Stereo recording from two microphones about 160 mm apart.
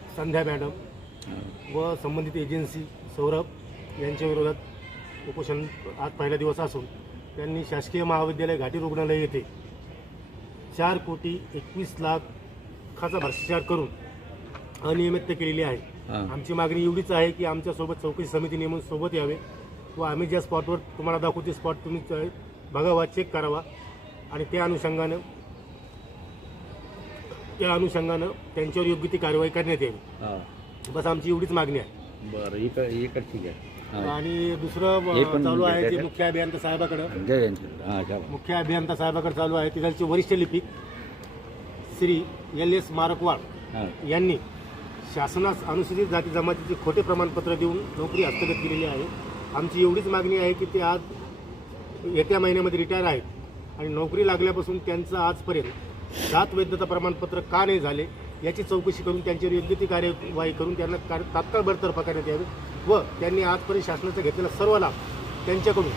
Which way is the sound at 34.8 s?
30° right (ahead or behind).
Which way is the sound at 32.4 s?
65° right (ahead or behind).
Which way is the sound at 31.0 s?
15° left (ahead or behind).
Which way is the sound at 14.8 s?
15° left (ahead or behind).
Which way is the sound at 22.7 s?
15° left (ahead or behind).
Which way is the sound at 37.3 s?
25° right (ahead or behind).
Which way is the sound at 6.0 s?
25° left (ahead or behind).